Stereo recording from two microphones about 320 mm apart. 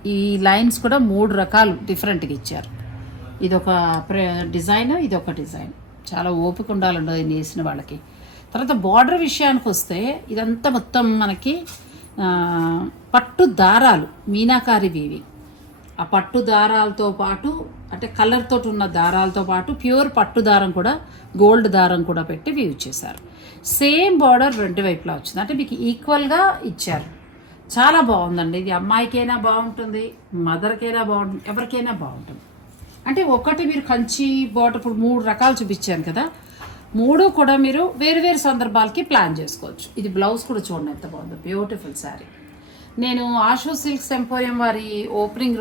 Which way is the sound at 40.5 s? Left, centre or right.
Centre.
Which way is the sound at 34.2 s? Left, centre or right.
Centre.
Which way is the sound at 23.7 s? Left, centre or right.
Centre.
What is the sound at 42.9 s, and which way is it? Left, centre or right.
A woman's voice, centre.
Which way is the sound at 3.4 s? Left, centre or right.
Centre.